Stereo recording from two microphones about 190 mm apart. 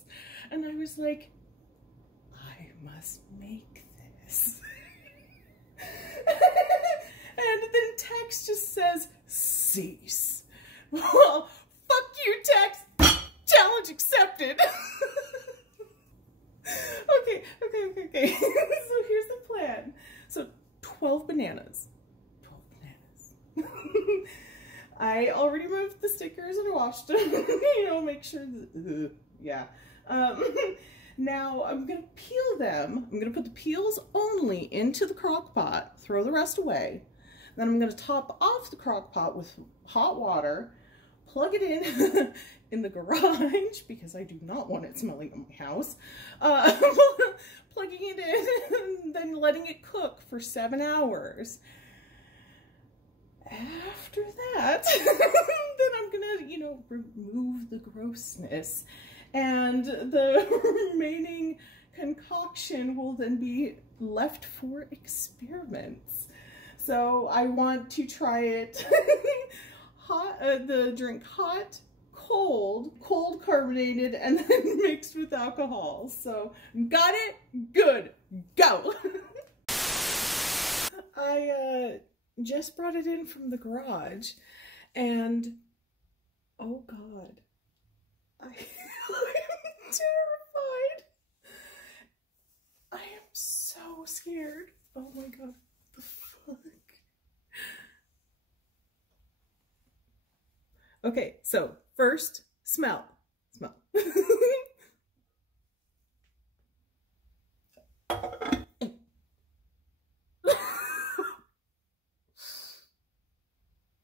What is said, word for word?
And I was like, I must make this. And then text just says, cease. Well, fuck you, text. Challenge accepted. Okay, okay, okay, okay. So here's the plan. So twelve bananas. twelve bananas. I already removed the stickers and washed them. You know, make sure that, uh, yeah. Um, now I'm gonna peel them. I'm gonna put the peels only into the crock pot, throw the rest away. Then I'm gonna top off the crock pot with hot water, plug it in in the garage because I do not want it smelling in my house. Uh, plugging it in and then letting it cook for seven hours. After that, then I'm gonna, you know, remove the grossness, and the remaining concoction will then be left for experiments. So I want to try it hot, uh, the drink hot, cold, cold carbonated, and then mixed with alcohol. So got it? Good. Go. I uh, just brought it in from the garage, and oh God, I, I'm terrified. I am so scared. Oh my God, the fuck? Okay, so first, smell. Smell.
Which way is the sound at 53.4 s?
55° left (ahead or behind).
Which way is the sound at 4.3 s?
55° left (ahead or behind).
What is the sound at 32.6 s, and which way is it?
Speech, 60° left (ahead or behind).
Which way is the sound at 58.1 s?
55° left (ahead or behind).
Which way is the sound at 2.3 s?
55° left (ahead or behind).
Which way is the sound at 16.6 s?
65° left (ahead or behind).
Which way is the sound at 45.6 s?
55° left (ahead or behind).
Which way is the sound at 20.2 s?
60° left (ahead or behind).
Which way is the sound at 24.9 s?
65° left (ahead or behind).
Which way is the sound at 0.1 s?
55° left (ahead or behind).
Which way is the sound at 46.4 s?
60° left (ahead or behind).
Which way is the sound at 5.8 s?
55° left (ahead or behind).